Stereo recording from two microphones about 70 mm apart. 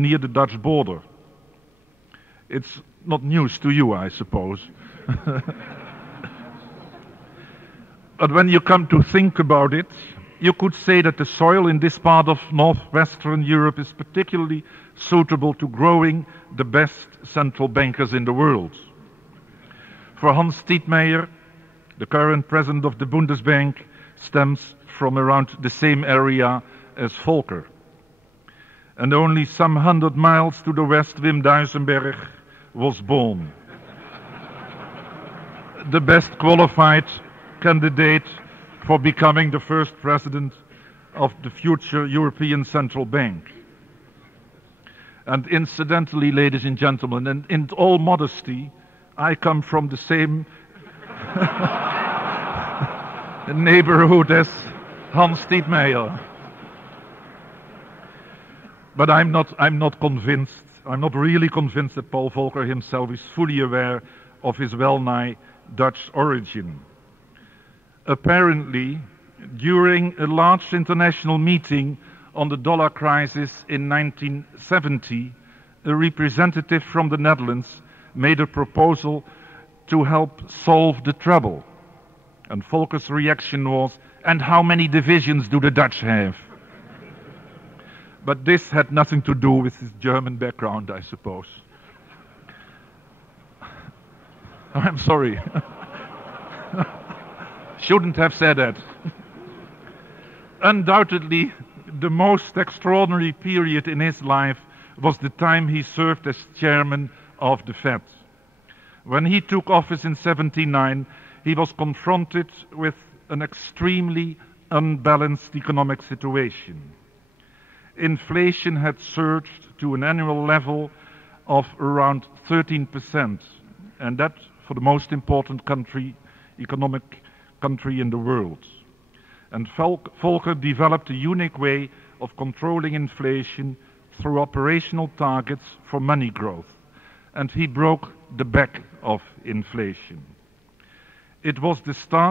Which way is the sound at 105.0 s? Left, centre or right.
Right.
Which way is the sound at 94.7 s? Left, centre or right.
Right.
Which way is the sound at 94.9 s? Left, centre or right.
Right.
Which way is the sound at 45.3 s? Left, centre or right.
Right.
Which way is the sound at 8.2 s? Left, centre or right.
Right.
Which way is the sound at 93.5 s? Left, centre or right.
Right.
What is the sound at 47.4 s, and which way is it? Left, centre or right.
A man's voice, right.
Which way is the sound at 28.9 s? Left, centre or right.
Right.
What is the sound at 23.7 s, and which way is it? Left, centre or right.
A man's voice, right.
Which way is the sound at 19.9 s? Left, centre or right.
Right.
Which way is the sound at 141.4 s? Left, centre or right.
Right.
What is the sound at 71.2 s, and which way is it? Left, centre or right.
A man's voice, right.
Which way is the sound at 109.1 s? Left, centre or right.
Right.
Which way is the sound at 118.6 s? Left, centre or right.
Right.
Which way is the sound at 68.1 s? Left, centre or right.
Right.